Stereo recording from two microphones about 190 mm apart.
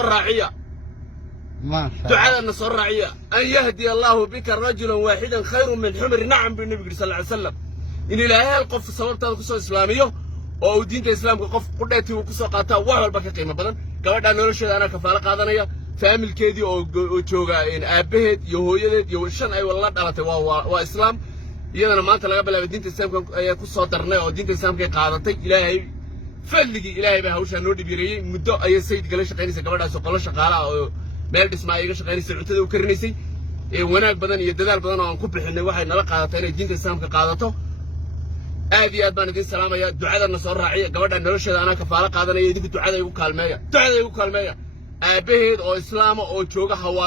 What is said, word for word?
الراعية ما دعاء النصر الراعية أن يهدي الله بك رجلا واحدا خير من حمر نعم بالنبي صلى الله عليه وسلم إن إلهي القف صورت القصة الإسلامية أو دين الإسلام كقف قدرتي وقصة قاتا وحول بك قيمة بدن كمان أنا نقول شيء أنا كفالة قادنية فامل كيدي أو جوجا إن أبهد يهويد يوشان أي والله على توا وإسلام يدنا ما تلاقى بلا دين الإسلام كقصة درنا أو دين الإسلام كقادتي إلهي فلقي إلهي بهوش نودي بيري مدة أي سيد قال شقيني سكبر سوق الله شقالة مال اسماعيل شقيني سرعته وكرنيسي وناك بدن يدلال بدن عن كبر حنا واحد نلقى تاني دين الإسلام كقادته هذه أدمان دين السلام يا دعاء النصر الراعية قبل أن نرشد أنا كفارق هذا يديك دعاء يقول كلمة دعاء يقول كلمة أبهد أو إسلام أو جوجا هوا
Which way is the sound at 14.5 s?
Centre (ahead or behind).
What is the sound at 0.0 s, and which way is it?
Speech, centre (ahead or behind).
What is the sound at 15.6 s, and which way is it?
A man's voice, 25° left (ahead or behind).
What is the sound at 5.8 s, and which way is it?
A man's voice, 25° left (ahead or behind).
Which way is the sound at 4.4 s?
25° left (ahead or behind).